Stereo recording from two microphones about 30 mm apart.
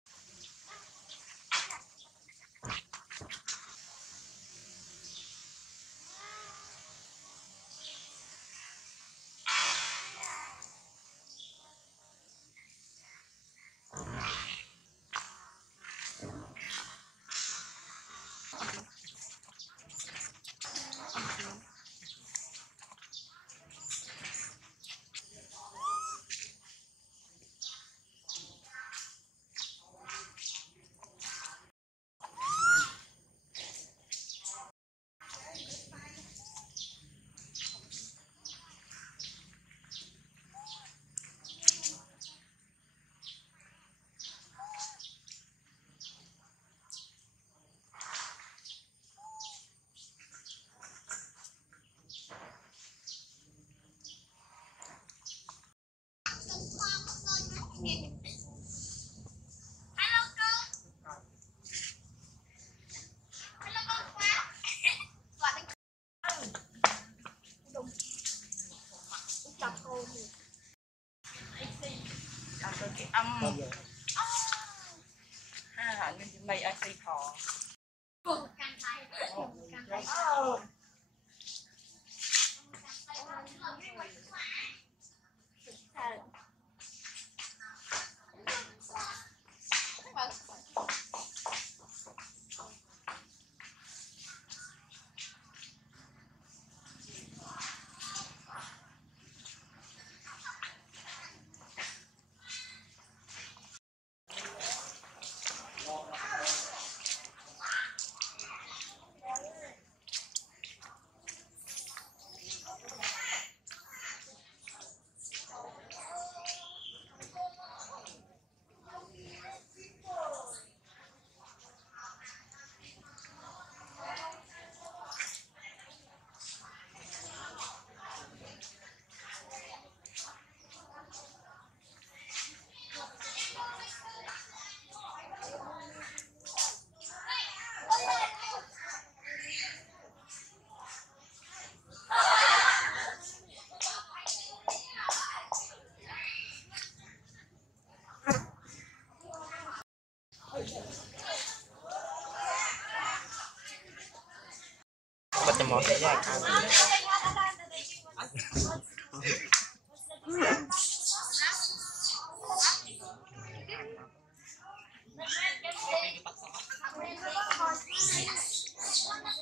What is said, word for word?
cái âm à nên mày ai xây thò bật món để ra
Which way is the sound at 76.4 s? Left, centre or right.
Left.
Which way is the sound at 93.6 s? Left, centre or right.
Centre.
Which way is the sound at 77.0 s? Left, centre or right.
Centre.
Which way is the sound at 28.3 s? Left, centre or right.
Centre.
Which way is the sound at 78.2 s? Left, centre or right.
Centre.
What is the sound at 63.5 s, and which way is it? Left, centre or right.
Children playing, centre.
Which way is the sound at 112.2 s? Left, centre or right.
Centre.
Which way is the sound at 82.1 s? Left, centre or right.
Centre.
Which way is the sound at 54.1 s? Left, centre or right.
Centre.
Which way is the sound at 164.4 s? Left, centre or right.
Centre.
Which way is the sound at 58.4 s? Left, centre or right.
Centre.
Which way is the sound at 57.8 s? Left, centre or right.
Left.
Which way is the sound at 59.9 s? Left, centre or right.
Centre.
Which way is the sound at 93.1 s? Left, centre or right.
Left.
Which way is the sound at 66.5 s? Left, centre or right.
Centre.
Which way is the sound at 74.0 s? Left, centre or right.
Centre.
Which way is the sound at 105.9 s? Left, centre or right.
Centre.